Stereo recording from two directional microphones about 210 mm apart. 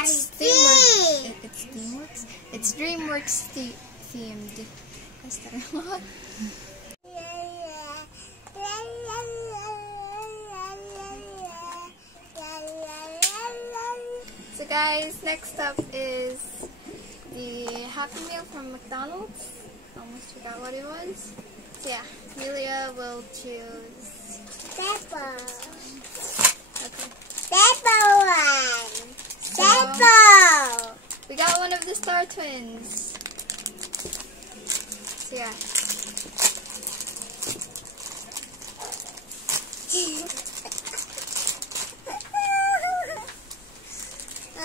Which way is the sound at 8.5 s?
5° left (ahead or behind).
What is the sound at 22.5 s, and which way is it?
Child singing, 15° right (ahead or behind).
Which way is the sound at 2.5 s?
15° left (ahead or behind).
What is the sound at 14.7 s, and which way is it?
Child singing, 15° right (ahead or behind).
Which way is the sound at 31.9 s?
25° right (ahead or behind).